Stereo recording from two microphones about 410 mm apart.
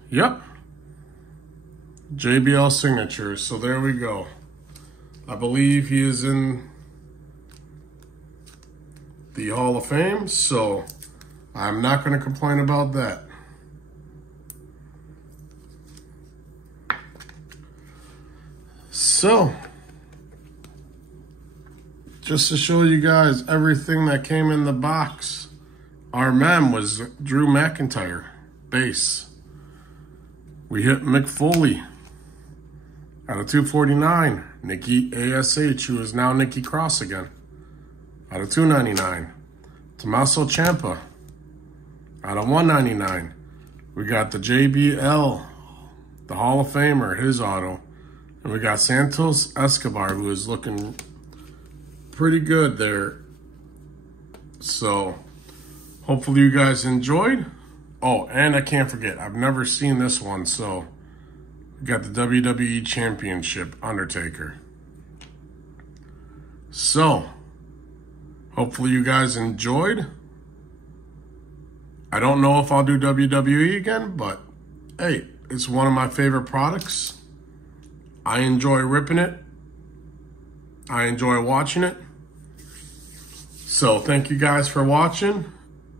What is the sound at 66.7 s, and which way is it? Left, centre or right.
A man's voice, centre.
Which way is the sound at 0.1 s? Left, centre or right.
Centre.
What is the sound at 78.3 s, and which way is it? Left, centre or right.
A man's voice, centre.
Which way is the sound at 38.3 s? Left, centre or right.
Centre.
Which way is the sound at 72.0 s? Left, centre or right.
Centre.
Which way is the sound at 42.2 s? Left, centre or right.
Centre.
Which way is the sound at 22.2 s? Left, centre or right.
Centre.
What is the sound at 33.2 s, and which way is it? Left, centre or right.
Speech, centre.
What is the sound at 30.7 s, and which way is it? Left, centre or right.
A man's voice, centre.